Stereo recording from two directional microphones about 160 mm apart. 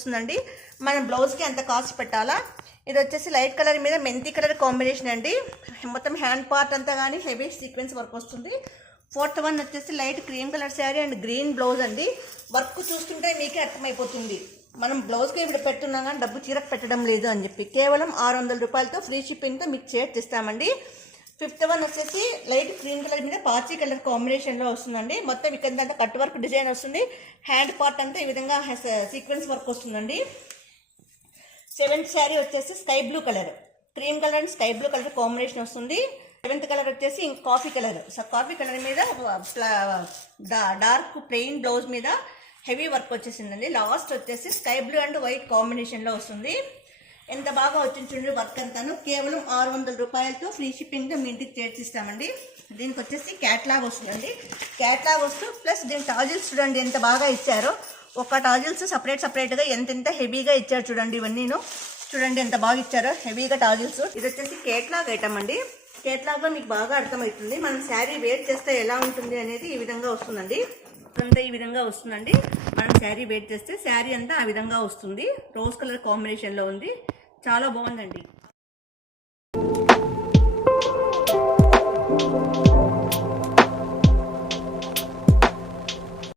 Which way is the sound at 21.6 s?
30° left (ahead or behind).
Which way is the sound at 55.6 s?
15° left (ahead or behind).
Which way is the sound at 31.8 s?
35° left (ahead or behind).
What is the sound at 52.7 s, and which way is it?
A woman's voice, 75° left (ahead or behind).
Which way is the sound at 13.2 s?
45° left (ahead or behind).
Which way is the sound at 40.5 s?
75° left (ahead or behind).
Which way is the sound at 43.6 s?
75° left (ahead or behind).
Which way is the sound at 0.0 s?
Centre (ahead or behind).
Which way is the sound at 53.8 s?
45° left (ahead or behind).